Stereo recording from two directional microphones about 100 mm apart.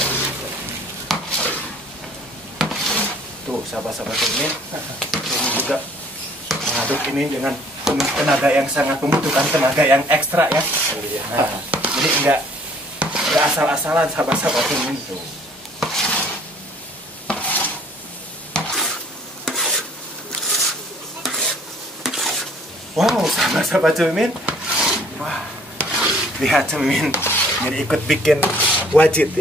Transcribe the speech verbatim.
Tuh sahabat-sahabat sekalian, ini juga mengaduk ini dengan tenaga yang sangat membutuhkan tenaga yang ekstra ya. Nah, jadi enggak enggak asal-asalan sahabat-sahabat sekalian tuh. Wow, sahabat-sahabat cemin, wah, lihat cemin, jadi ikut bikin wajit ya.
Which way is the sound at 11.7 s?
10° right (ahead or behind).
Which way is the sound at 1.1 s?
Centre (ahead or behind).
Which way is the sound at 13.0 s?
5° right (ahead or behind).